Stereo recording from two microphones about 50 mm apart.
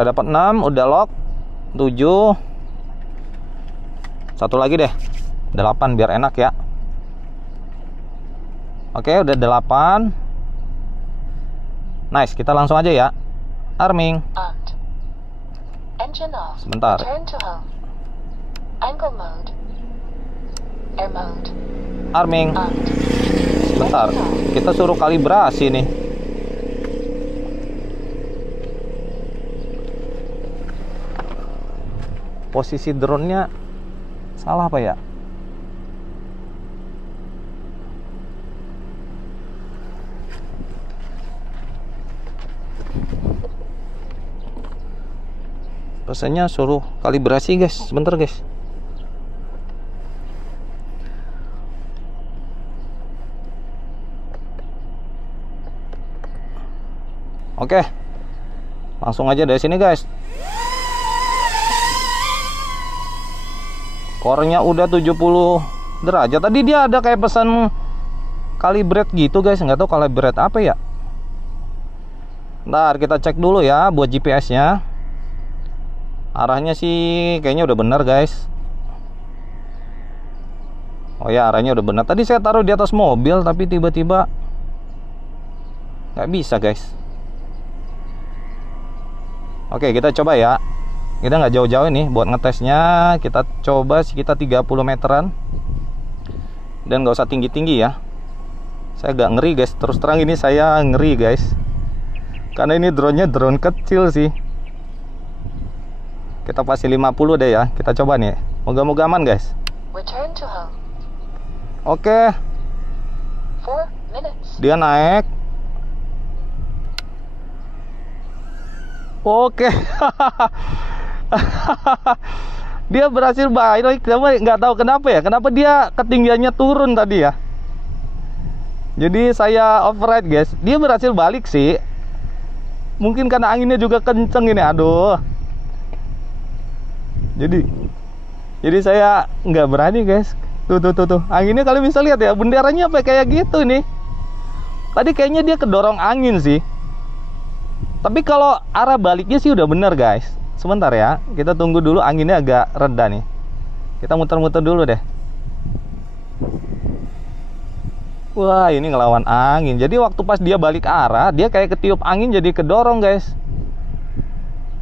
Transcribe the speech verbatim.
Dapat enam, udah lock. Tujuh. Satu lagi deh. Delapan biar enak ya. Oke, udah delapan. Nice, kita langsung aja ya. Arming. Sebentar. Arming. Sebentar, kita suruh kalibrasi nih. Posisi drone-nya salah apa ya? Pesannya suruh kalibrasi guys, sebentar guys. Oke, langsung aja dari sini guys. Core-nya udah tujuh puluh derajat. Tadi dia ada kayak pesan calibrate gitu guys, nggak tahu calibrate apa ya. Ntar kita cek dulu ya buat G P S-nya. Arahnya sih kayaknya udah benar guys. Oh ya, arahnya udah benar. Tadi saya taruh di atas mobil tapi tiba-tiba nggak bisa guys. Oke, kita coba ya. Kita nggak jauh-jauh nih buat ngetesnya. Kita coba sekitar tiga puluh meteran. Dan nggak usah tinggi-tinggi ya. Saya agak ngeri guys. Terus terang ini saya ngeri guys. Karena ini drone-nya drone kecil sih. Kita pasti lima puluh deh ya. Kita coba nih. Moga-moga aman guys. Oke. Dia naik. Oke. Dia berhasil balik. Nggak tahu kenapa ya. Kenapa dia ketinggiannya turun tadi ya. Jadi saya override guys. Dia berhasil balik sih. Mungkin karena anginnya juga kenceng ini. Aduh. Jadi Jadi saya nggak berani guys. Tuh tuh tuh tuh. Anginnya kalian bisa lihat ya. Benderanya apa kayak gitu nih. Tadi kayaknya dia kedorong angin sih. Tapi kalau arah baliknya sih udah bener guys. Sebentar ya. Kita tunggu dulu anginnya agak reda nih. Kita muter-muter dulu deh. Wah, ini ngelawan angin. Jadi waktu pas dia balik arah, dia kayak ketiup angin jadi kedorong guys.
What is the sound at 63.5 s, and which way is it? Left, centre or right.
Vehicle, right.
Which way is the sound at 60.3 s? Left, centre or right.
Right.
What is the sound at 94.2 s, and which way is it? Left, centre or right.
Speech, centre.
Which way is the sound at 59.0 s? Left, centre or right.
Centre.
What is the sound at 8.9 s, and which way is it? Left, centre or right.
Speech, centre.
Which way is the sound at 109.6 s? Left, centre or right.
Centre.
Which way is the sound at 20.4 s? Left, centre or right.
Right.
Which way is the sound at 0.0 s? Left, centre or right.
Centre.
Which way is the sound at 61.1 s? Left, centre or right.
Right.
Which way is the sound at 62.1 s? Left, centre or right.
Right.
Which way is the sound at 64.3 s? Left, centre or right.
Centre.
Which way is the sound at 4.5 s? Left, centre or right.
Centre.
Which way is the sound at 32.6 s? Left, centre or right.
Centre.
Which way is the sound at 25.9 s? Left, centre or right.
Centre.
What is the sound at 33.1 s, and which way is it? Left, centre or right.
Speech, centre.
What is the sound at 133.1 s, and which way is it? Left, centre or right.
Speech, centre.